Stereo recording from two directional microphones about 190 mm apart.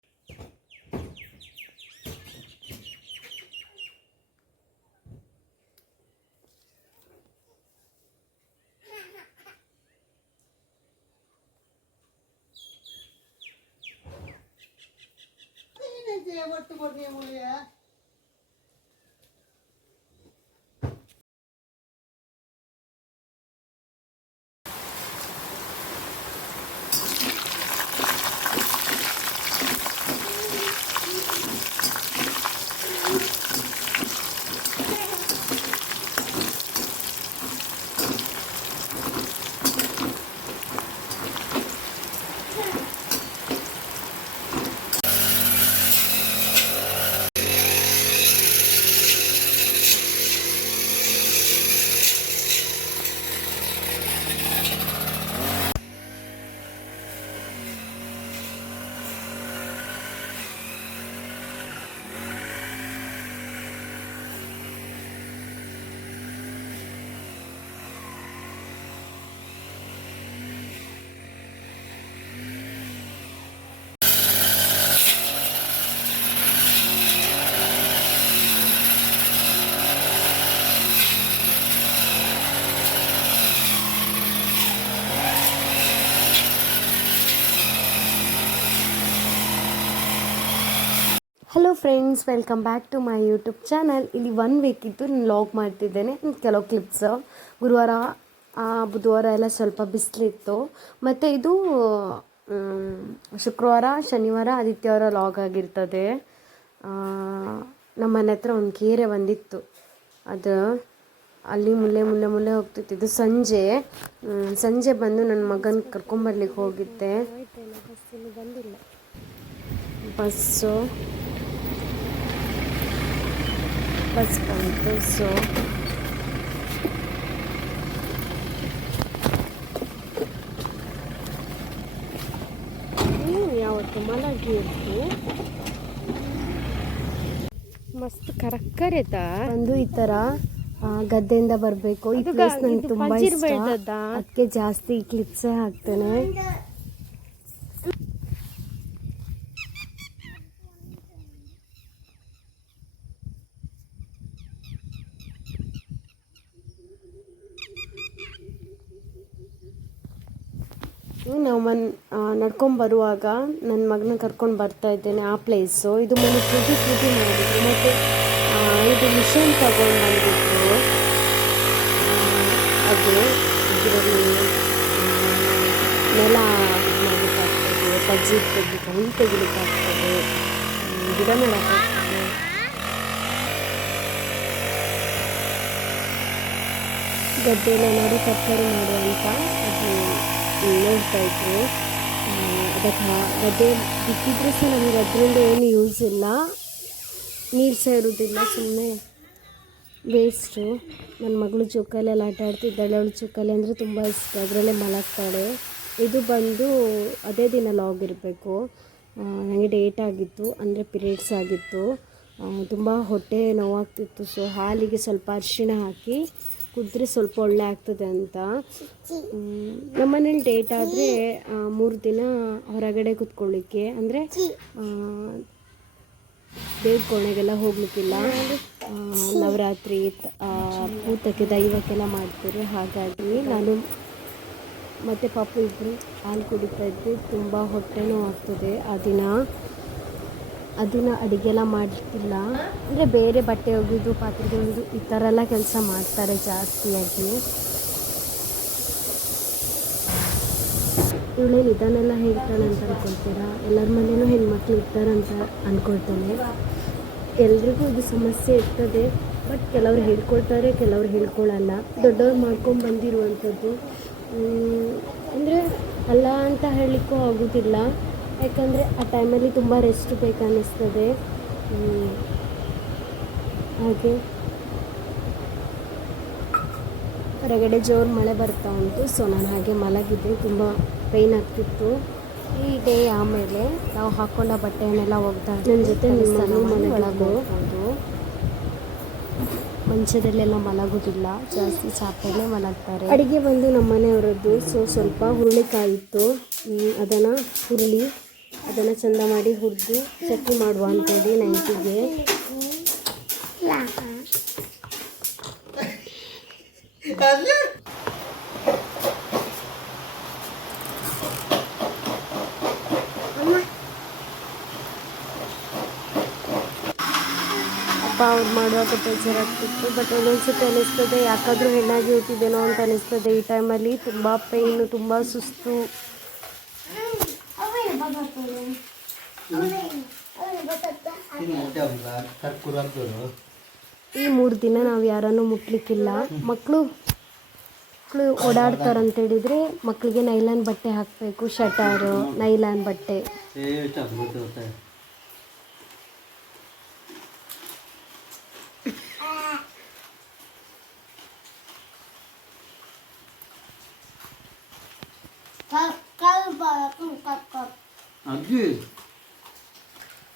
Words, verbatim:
वरती बोलणे मुली hello friends, welcome back to my YouTube channel. ಇಲ್ಲಿ ಒನ್ ವೀಕ್ ಇತ್ತು ನಾನು ಲಾಗ್ ಮಾಡ್ತಿದ್ದೇನೆ. ಕೆಲವು ಕ್ಲಿಪ್ಸ್ ಗುರುವಾರ ಬುಧವಾರ ಎಲ್ಲ ಸ್ವಲ್ಪ ಬಿಸಿಲಿತ್ತು, ಮತ್ತು ಇದು ಶುಕ್ರವಾರ ಶನಿವಾರ ಆದಿತ್ಯವಾರ ಲಾಗ್ ಆಗಿರ್ತದೆ. ನಮ್ಮ ಮನೆ ಹತ್ರ ಒಂದು ಕೆರೆ ಬಂದಿತ್ತು, ಅದು ಅಲ್ಲಿ ಮುಲ್ಲೆ ಮುಲ್ಲೆ ಮುಲ್ಲೆ ಹೋಗ್ತಿತ್ತು. ಇದು ಸಂಜೆ ಸಂಜೆ ಬಂದು ನನ್ನ ಮಗನ ಕರ್ಕೊಂಬರ್ಲಿಕ್ಕೆ ಹೋಗಿದ್ದೆ. ಬಂದಿಲ್ಲ ಬಸ್ಸು ಬಸ್ ಬಂತು. ಸೊ ಯಾವತ್ತು ಮಲಗಿ ಇತ್ತು ಮಸ್ತ್ ಕರಕರಿತ ಒಂದು ಈ ತರ ಗದ್ದೆಯಿಂದ ಬರಬೇಕು. ಈ ಪ್ಲೇಸ್ ನಂಗೆ ತುಂಬಾ ಇಷ್ಟ, ಅದಕ್ಕೆ ಜಾಸ್ತಿ ಕ್ಲಿಪ್ಸೇ ಹಾಕ್ತೇನೆ. ನಾವು ಮನ್ ನಡ್ಕೊಂಬರುವಾಗ ನನ್ನ ಮಗನ ಕರ್ಕೊಂಡು ಬರ್ತಾ ಇದ್ದೇನೆ ಆ ಪ್ಲೇಸು. ಇದು ಮನೆ ಫ್ರೂಟಿ ಫ್ರೂಟಿ ಮಾಡಿದ್ರು, ಮತ್ತು ಇದು ಮಿಷನ್ ತಗೊಂಡು ಬಂದಿದ್ರು. ಅದು ಇದರಲ್ಲಿ ನೆಲ ಮಾಡಲಿಕ್ಕಾಗ್ತದೆ, ಪಜ್ಜಿ ತೆಗಿಲಿಕ್ಕೆ ಹುಲ್ಲು ತೆಗಿಲಿಕ್ಕಾಗ್ತದೆ, ಗಿಡ ನೆಡಕ್ಕಾಗ್ತದೆ. ಗದ್ದೆಲ್ಲ ನೋಡಿ ತರಕಾರಿ ಮಾಡುವಂಥ ಅದು ನೋಡ್ತಾ ಇದ್ರು. ಅದಕ್ಕೆ ಗದ್ದೆ ಬಿತ್ತಿದ್ರು ಸಹ ನಮಗೆ ಅದರಿಂದ ಏನು ಯೂಸ್ ಇಲ್ಲ, ನೀರು ಸಹ ಇರೋದಿಲ್ಲ, ಸುಮ್ಮನೆ ವೇಸ್ಟು. ನನ್ನ ಮಗಳು ಜೋಕಾಲಿಯಲ್ಲಿ ಆಟ ಆಡ್ತಿದ್ದಾಳೆ. ಅವಳು ಜೋಕಾಲಿ ಅಂದರೆ ತುಂಬ ಇಷ್ಟ, ಅದರಲ್ಲೇ ಮಲಗ್ತಾಳೆ. ಇದು ಬಂದು ಅದೇ ದಿನ ಲಾಗ್ ಇರಬೇಕು. ನನಗೆ ಡೇಟ್ ಆಗಿತ್ತು, ಅಂದರೆ ಪಿರಿಯಡ್ಸ್ ಆಗಿತ್ತು. ತುಂಬ ಹೊಟ್ಟೆ ನೋವಾಗ್ತಿತ್ತು. ಸೊ ಹಾಲಿಗೆ ಸ್ವಲ್ಪ ಅರಿಶಿಣ ಹಾಕಿ ಕುದ್ರೆ ಸ್ವಲ್ಪ ಒಳ್ಳೆ ಆಗ್ತದೆ ಅಂತ. ನಮ್ಮನೇಲಿ ಡೇಟ್ ಆದರೆ ಮೂರು ದಿನ ಹೊರಗಡೆ ಕೂತ್ಕೊಳ್ಳಿಕ್ಕೆ, ಅಂದರೆ ದೇವ್ರ ಕೋಣೆಗೆಲ್ಲ ಹೋಗ್ಲಿಕ್ಕಿಲ್ಲ. ನವರಾತ್ರಿ ಭೂತಕ್ಕೆ ದೈವಕ್ಕೆಲ್ಲ ಮಾಡ್ತಾರೆ. ಹಾಗಾಗಿ ನಾನು ಮತ್ತು ಪಾಪು ಇಬ್ಬರು ಹಾಲು ಕುಡಿತಾ ಇದ್ವಿ. ತುಂಬ ಹೊಟ್ಟೆ ನೋವಾಗ್ತದೆ ಆ ದಿನ. ಆ ದಿನ ಅಡುಗೆಲ್ಲ ಮಾಡ್ತಿಲ್ಲ, ಅಂದರೆ ಬೇರೆ ಬಟ್ಟೆ ಒಗೆದು ಪಾತ್ರೆ ತೊಳೆದು ಈ ಥರ ಎಲ್ಲ ಕೆಲಸ ಮಾಡ್ತಾರೆ ಜಾಸ್ತಿಯಾಗಿ. ಇವಳೇನು ಇದನ್ನೆಲ್ಲ ಹೇಳ್ತಾಳೆ ಅಂತ ಅಂದ್ಕೊಳ್ತೀರಾ? ಎಲ್ಲರ ಮನೇಲೂ ಹೆಣ್ಮಕ್ಳು ಇರ್ತಾರಂತ ಅಂದ್ಕೊಳ್ತಾನೆ. ಎಲ್ರಿಗೂ ಇದು ಸಮಸ್ಯೆ ಇರ್ತದೆ. ಬಟ್ ಕೆಲವ್ರು ಹೇಳ್ಕೊಳ್ತಾರೆ, ಕೆಲವ್ರು ಹೇಳ್ಕೊಳ್ಳಲ್ಲ. ದೊಡ್ಡವ್ರು ಮಾಡ್ಕೊಂಡು ಬಂದಿರುವಂಥದ್ದು. ಅಂದರೆ ಅಲ್ಲ ಅಂತ ಹೇಳಲಿಕ್ಕೂ ಆಗೋದಿಲ್ಲ, ಯಾಕಂದರೆ ಆ ಟೈಮಲ್ಲಿ ತುಂಬ ರೆಸ್ಟ್ ಬೇಕನ್ನಿಸ್ತದೆ. ಹಾಗೆ ಹೊರಗಡೆ ಜೋರು ಮಳೆ ಬರ್ತಾ ಉಂಟು. ಸೊ ನಾನು ಹಾಗೆ ಮಲಗಿದ್ದೆ, ತುಂಬ ಪೇಯ್ನ್ ಆಗ್ತಿತ್ತು. ಈ ಡೇ ಆಮೇಲೆ ನಾವು ಹಾಕ್ಕೊಂಡ ಬಟ್ಟೆಯನ್ನೆಲ್ಲ ಒಗ್ದಾಗ ನನ್ನ ಜೊತೆ ನಾನು ಮಲಗೋದು. ಮಂಚದಲ್ಲೆಲ್ಲ ಮಲಗೋದಿಲ್ಲ, ಜಾಸ್ತಿ ಚಾಪೆಯಲ್ಲೇ ಮಲಗ್ತಾರೆ. ಅಡುಗೆ ಬಂದು ನಮ್ಮ ಮನೆಯವರದ್ದು. ಸೊ ಸ್ವಲ್ಪ ಹುರುಳಿಕಾಯಿ ಇತ್ತು, ಅದನ್ನು ಹುರುಳಿ ಅದನ್ನು ಚೆಂದ ಮಾಡಿ ಹುರಿದು ಚಟ್ನಿ ಮಾಡುವ ಅಂತೇಳಿ ನೈಟಿಗೆ. ಅಪ್ಪ ಅವ್ರು ಮಾಡುವಾಗ ಬೇಜಾರಾಗ್ತಿತ್ತು. ಬಟ್ ಒಂದೊಂದ್ಸತಿ ಅನ್ನಿಸ್ತದೆ ಯಾಕಾದರೂ ಹೆಣ್ಣಾಗಿ ಹುಟ್ಟಿದ್ದೇನೋ ಅಂತ ಅನ್ನಿಸ್ತದೆ. ಈ ಟೈಮಲ್ಲಿ ತುಂಬ ಪೇಯ್ನು, ತುಂಬ ಸುಸ್ತು. ಈ ಮೂರು ದಿನ ನಾವು ಯಾರನ್ನು ಮುಟ್ಲಿಕ್ಕಿಲ್ಲ. ಮಕ್ಕಳು ಮಕ್ಕಳು ಓಡಾಡ್ತಾರಂತೇಳಿದರೆ ಮಕ್ಕಳಿಗೆ ನೈಲಾನ್ ಬಟ್ಟೆ ಹಾಕಬೇಕು, ಶಟರು ನೈಲಾನ್ ಬಟ್ಟೆ. Aduh.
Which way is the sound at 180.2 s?
Centre (ahead or behind).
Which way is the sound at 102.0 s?
Centre (ahead or behind).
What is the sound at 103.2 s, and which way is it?
Speech, 10° left (ahead or behind).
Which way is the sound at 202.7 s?
30° right (ahead or behind).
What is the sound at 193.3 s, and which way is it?
Speech, centre (ahead or behind).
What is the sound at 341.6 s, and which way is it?
Speech, 5° left (ahead or behind).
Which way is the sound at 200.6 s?
25° right (ahead or behind).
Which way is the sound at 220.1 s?
35° right (ahead or behind).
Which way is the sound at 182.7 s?
Centre (ahead or behind).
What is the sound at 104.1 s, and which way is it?
Speech, 10° right (ahead or behind).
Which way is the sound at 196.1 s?
30° right (ahead or behind).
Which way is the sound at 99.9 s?
20° right (ahead or behind).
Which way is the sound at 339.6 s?
5° left (ahead or behind).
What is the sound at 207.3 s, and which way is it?
A child's voice, 25° right (ahead or behind).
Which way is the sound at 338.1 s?
5° right (ahead or behind).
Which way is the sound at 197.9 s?
50° right (ahead or behind).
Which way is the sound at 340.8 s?
20° left (ahead or behind).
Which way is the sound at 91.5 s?
20° right (ahead or behind).